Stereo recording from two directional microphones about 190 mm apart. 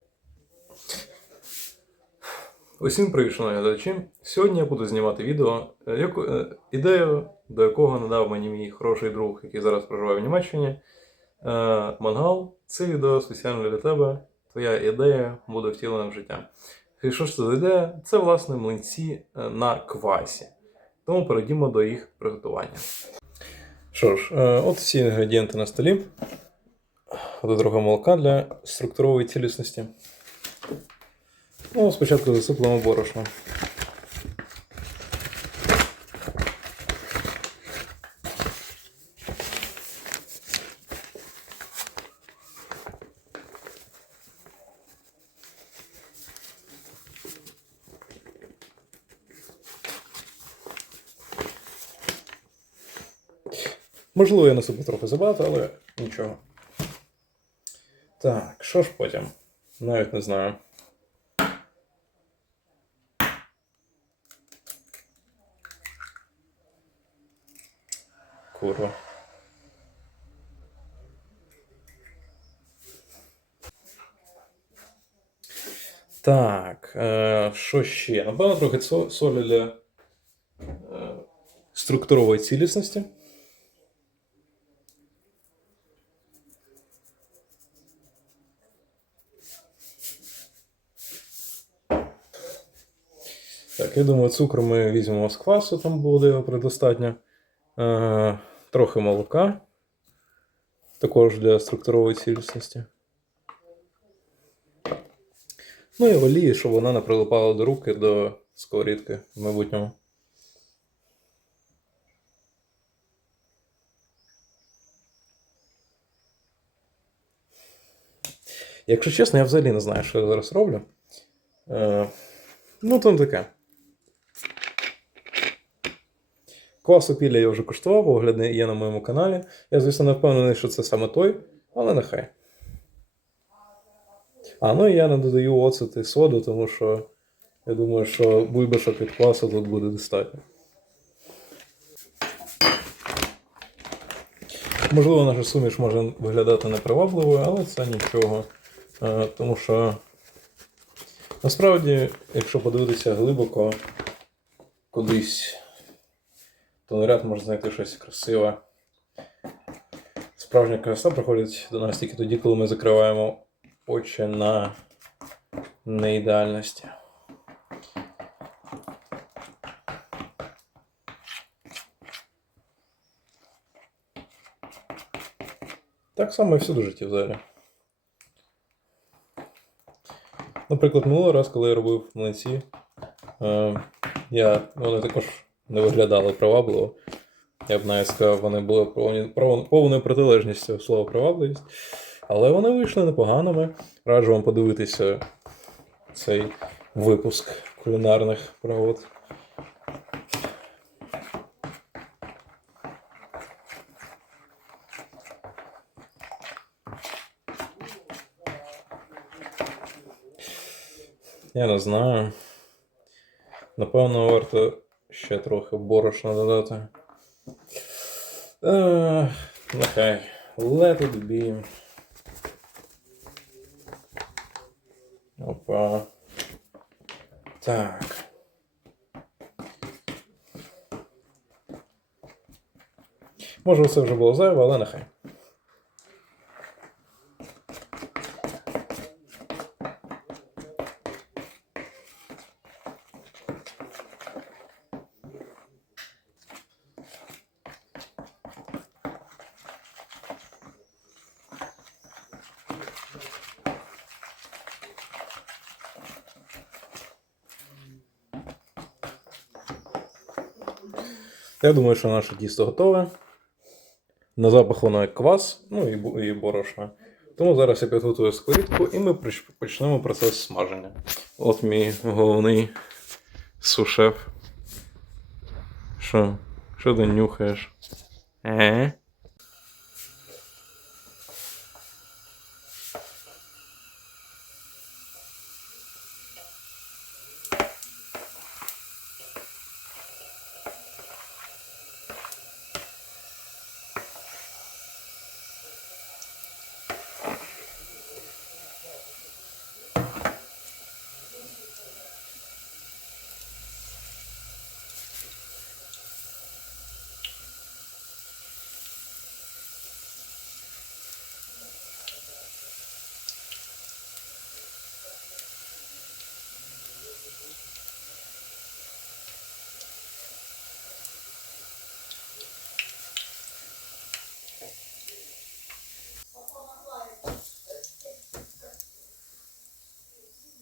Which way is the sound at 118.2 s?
30° right (ahead or behind).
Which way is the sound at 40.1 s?
50° right (ahead or behind).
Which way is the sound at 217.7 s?
25° right (ahead or behind).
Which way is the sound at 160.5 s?
25° right (ahead or behind).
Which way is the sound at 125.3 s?
55° right (ahead or behind).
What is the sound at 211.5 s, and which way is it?
Speech, 35° right (ahead or behind).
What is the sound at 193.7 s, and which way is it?
Speech, 20° right (ahead or behind).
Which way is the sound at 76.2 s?
10° right (ahead or behind).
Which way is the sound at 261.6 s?
20° right (ahead or behind).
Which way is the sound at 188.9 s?
30° right (ahead or behind).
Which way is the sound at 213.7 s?
35° right (ahead or behind).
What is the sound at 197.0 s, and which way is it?
Speech, 30° right (ahead or behind).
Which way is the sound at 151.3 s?
20° right (ahead or behind).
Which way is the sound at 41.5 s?
60° right (ahead or behind).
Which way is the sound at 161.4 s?
Centre (ahead or behind).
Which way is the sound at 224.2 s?
50° right (ahead or behind).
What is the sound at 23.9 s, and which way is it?
Speech, 10° right (ahead or behind).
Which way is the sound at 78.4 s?
25° right (ahead or behind).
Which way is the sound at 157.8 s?
5° right (ahead or behind).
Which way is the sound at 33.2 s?
65° right (ahead or behind).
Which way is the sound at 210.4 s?
35° right (ahead or behind).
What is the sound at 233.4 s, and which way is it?
Speech, 25° right (ahead or behind).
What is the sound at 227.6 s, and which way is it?
Speech, 25° right (ahead or behind).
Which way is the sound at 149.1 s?
15° right (ahead or behind).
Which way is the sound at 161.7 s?
25° right (ahead or behind).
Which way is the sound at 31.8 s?
20° right (ahead or behind).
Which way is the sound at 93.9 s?
25° right (ahead or behind).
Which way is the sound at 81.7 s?
40° right (ahead or behind).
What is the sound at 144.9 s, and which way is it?
Speech, 25° right (ahead or behind).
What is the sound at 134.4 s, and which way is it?
Speech, 20° right (ahead or behind).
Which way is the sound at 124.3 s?
65° right (ahead or behind).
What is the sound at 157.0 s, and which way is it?
Speech, 30° right (ahead or behind).